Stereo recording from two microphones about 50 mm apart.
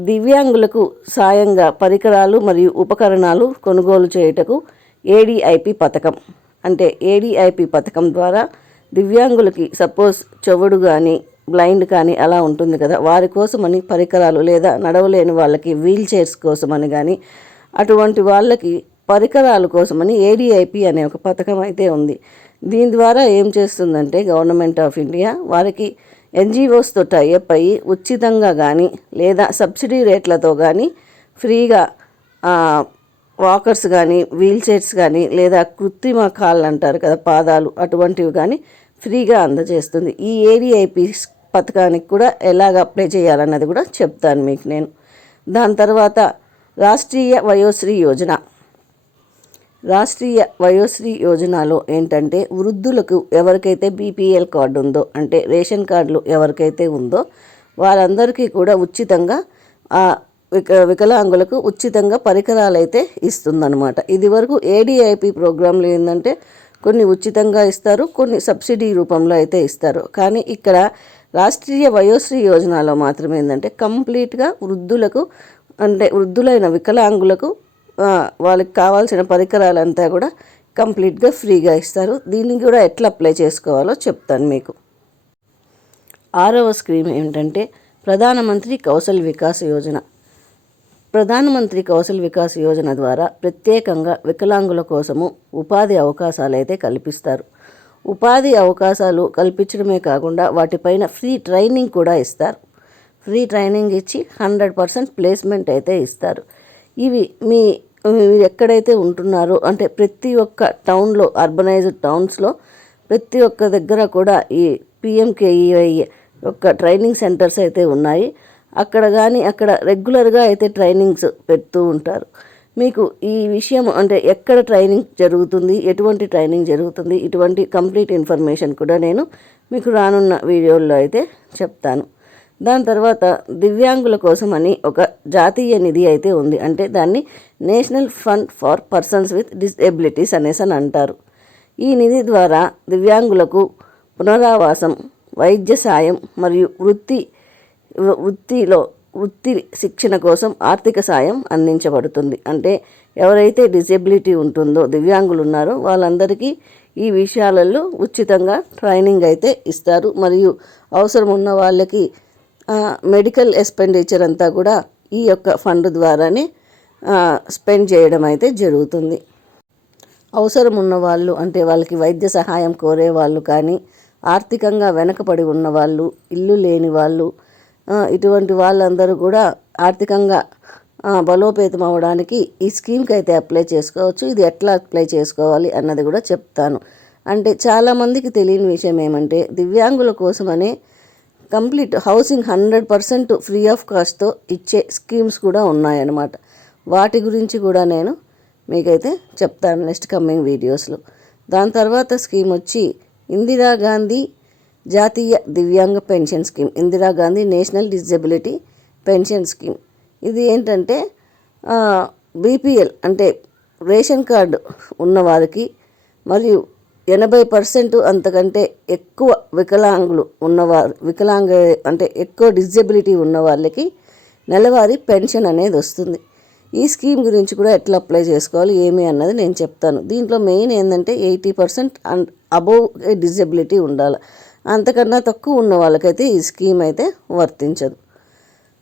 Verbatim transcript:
దివ్యాంగులకు సాయంగా పరికరాలు మరియు ఉపకరణాలు కొనుగోలు చేయుటకు ఏడిఐపి పథకం అంటే ఏడిఐపి పథకం ద్వారా దివ్యాంగులకి సపోజ్ చెవుడు కానీ బ్లైండ్ కానీ అలా ఉంటుంది కదా, వారి కోసమని పరికరాలు లేదా నడవలేని వాళ్ళకి వీల్ చైర్స్ కోసమని కానీ అటువంటి వాళ్ళకి పరికరాల కోసమని ఏడిఐపి అనే ఒక పథకం అయితే ఉంది. దీని ద్వారా ఏం చేస్తుందంటే గవర్నమెంట్ ఆఫ్ ఇండియా వారికి ఎన్జిఓస్తో టైఅప్ అయ్యి ఉచితంగా కానీ లేదా సబ్సిడీ రేట్లతో కానీ ఫ్రీగా వాకర్స్ కానీ వీల్ చైర్స్ కానీ లేదా కృత్రిమ కాళ్ళు అంటారు కదా పాదాలు అటువంటివి కానీ ఫ్రీగా అందజేస్తుంది. ఈ ఏడిఐపి పథకానికి కూడా ఎలాగ అప్లై చేయాలన్నది కూడా చెప్తాను మీకు నేను. దాని తర్వాత రాష్ట్రీయ వయోశ్రీ యోజన. రాష్ట్రీయ వయోశ్రీ యోజనలో ఏంటంటే వృద్ధులకు ఎవరికైతే బీపీఎల్ కార్డు ఉందో అంటే రేషన్ కార్డులు ఎవరికైతే ఉందో వారందరికీ కూడా ఉచితంగా విక వికలాంగులకు ఉచితంగా పరికరాలు అయితే ఇస్తుందన్నమాట. ఇది వరకు ఏడిఐపి ప్రోగ్రాంలు ఏంటంటే కొన్ని ఉచితంగా ఇస్తారు, కొన్ని సబ్సిడీ రూపంలో అయితే ఇస్తారు. కానీ ఇక్కడ రాష్ట్రీయ వయోశ్రీ యోజనలో మాత్రం ఏంటంటే కంప్లీట్గా వృద్ధులకు అంటే వృద్ధులైన వికలాంగులకు వాళ్ళకి కావాల్సిన పరికరాలంతా కూడా కంప్లీట్గా ఫ్రీగా ఇస్తారు. దీన్ని కూడా ఎట్లా అప్లై చేసుకోవాలో చెప్తాను మీకు. ఆరవ స్కీమ్ ఏంటంటే ప్రధానమంత్రి కౌశల్ వికాస్ యోజన. ప్రధానమంత్రి కౌశల్ వికాస్ యోజన ద్వారా ప్రత్యేకంగా వికలాంగుల కోసము ఉపాధి అవకాశాలు అయితే కల్పిస్తారు. ఉపాధి అవకాశాలు కల్పించడమే కాకుండా వాటిపైన ఫ్రీ ట్రైనింగ్ కూడా ఇస్తారు. ఫ్రీ ట్రైనింగ్ ఇచ్చి హండ్రెడ్ పర్సెంట్ ప్లేస్మెంట్ అయితే ఇస్తారు. ఇవి మీ మీరు ఎక్కడైతే ఉంటున్నారో అంటే ప్రతి ఒక్క టౌన్లో అర్బనైజ్డ్ టౌన్స్లో ప్రతి ఒక్క దగ్గర కూడా ఈ పిఎంకేఈవై యొక్క ట్రైనింగ్ సెంటర్స్ అయితే ఉన్నాయి. అక్కడ కానీ అక్కడ రెగ్యులర్గా అయితే ట్రైనింగ్స్ పెడుతూ ఉంటారు. మీకు ఈ విషయం అంటే ఎక్కడ ట్రైనింగ్ జరుగుతుంది, ఎటువంటి ట్రైనింగ్ జరుగుతుంది, ఇటువంటి కంప్లీట్ ఇన్ఫర్మేషన్ కూడా నేను మీకు రానున్న వీడియోల్లో అయితే చెప్తాను. దాని తర్వాత దివ్యాంగుల కోసం అని ఒక జాతీయ నిధి అయితే ఉంది. అంటే దాన్ని national fund for persons with disabilities అనేసి అని అంటారు. ఈ నిధి ద్వారా దివ్యాంగులకు పునరావాసం, వైద్య సాయం మరియు వృత్తి వృత్తిలో వృత్తి శిక్షణ కోసం ఆర్థిక సాయం అందించబడుతుంది. అంటే ఎవరైతే డిసేబిలిటీ ఉంటుందో దివ్యాంగులు ఉన్నారో వాళ్ళందరికీ ఈ విషయాలలో ఉచితంగా ట్రైనింగ్ అయితే ఇస్తారు. మరియు అవసరం ఉన్న వాళ్ళకి మెడికల్ ఎక్స్పెండిచర్ అంతా కూడా ఈ యొక్క ఫండ్ ద్వారానే స్పెండ్ చేయడం అయితే జరుగుతుంది. అవసరం ఉన్న వాళ్ళు అంటే వాళ్ళకి వైద్య సహాయం కోరే వాళ్ళు కానీ ఆర్థికంగా వెనకబడి ఉన్న వాళ్ళు, ఇల్లు లేని వాళ్ళు, ఇటువంటి వాళ్ళందరూ కూడా ఆర్థికంగా బలోపేతం అవ్వడానికి ఈ స్కీమ్కి అయితే అప్లై చేసుకోవచ్చు. ఇది ఎట్లా అప్లై చేసుకోవాలి అన్నది కూడా చెప్తాను. అంటే చాలామందికి తెలియని విషయం ఏమంటే దివ్యాంగుల కోసమనే complete housing hundred percent free of కాస్ట్తో ఇచ్చే స్కీమ్స్ కూడా ఉన్నాయన్నమాట. వాటి గురించి కూడా నేను మీకైతే చెప్తాను నెక్స్ట్ కమింగ్ వీడియోస్లో. దాని తర్వాత స్కీమ్ వచ్చి ఇందిరాగాంధీ జాతీయ దివ్యాంగ pension scheme, Indira Gandhi national disability pension scheme. ఇది ఏంటంటే బీపీఎల్ అంటే రేషన్ కార్డు ఉన్నవారికి మరియు ఎనభై పర్సెంట్ అంతకంటే ఎక్కువ వికలాంగులు ఉన్నవారు వికలాంగ అంటే ఎక్కువ డిజబిలిటీ ఉన్న వాళ్ళకి నెలవారీ పెన్షన్ అనేది వస్తుంది. ఈ స్కీమ్ గురించి కూడా ఎట్లా అప్లై చేసుకోవాలి ఏమి అన్నది నేను చెప్తాను. దీంట్లో మెయిన్ ఏంటంటే eighty percent and above disability ఉండాలి. అంతకన్నా తక్కువ ఉన్న వాళ్ళకైతే ఈ స్కీమ్ అయితే వర్తించదు.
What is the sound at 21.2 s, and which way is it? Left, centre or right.
Speech, left.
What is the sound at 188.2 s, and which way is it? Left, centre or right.
A woman's voice, left.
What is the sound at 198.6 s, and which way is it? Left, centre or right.
A woman's voice, left.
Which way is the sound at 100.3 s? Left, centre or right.
Left.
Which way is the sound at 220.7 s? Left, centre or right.
Left.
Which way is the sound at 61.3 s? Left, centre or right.
Left.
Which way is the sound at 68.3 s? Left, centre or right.
Left.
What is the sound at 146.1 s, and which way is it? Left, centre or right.
Speech, centre.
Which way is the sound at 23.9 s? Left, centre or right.
Left.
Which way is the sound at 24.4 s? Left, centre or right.
Left.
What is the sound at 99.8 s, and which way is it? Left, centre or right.
Speech, left.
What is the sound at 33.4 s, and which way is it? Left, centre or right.
Speech, left.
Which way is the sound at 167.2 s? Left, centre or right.
Left.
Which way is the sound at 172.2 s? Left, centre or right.
Left.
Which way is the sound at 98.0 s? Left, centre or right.
Left.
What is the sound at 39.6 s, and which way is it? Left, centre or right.
Speech, left.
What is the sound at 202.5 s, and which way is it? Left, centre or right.
A woman's voice, left.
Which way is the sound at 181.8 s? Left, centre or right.
Left.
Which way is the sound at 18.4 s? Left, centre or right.
Left.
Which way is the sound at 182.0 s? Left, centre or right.
Left.